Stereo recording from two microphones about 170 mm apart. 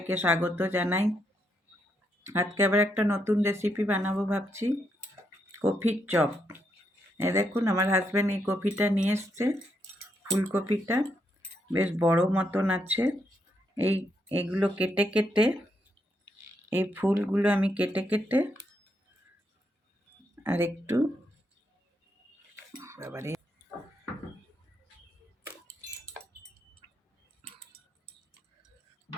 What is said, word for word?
কে স্বাগত জানাই। আজকে আবার একটা নতুন রেসিপি বানাবো ভাবছি, কপির চপ। এই দেখুন আমার হাজব্যান্ড এই কপিটা নিয়ে এসছে, ফুলকপিটা বেশ বড় মতন আছে। এই এগুলো কেটে কেটে এই ফুলগুলো আমি কেটে কেটে আর একটু বাবারে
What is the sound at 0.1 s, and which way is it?
Speech, 15° right (ahead or behind).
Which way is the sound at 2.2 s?
15° right (ahead or behind).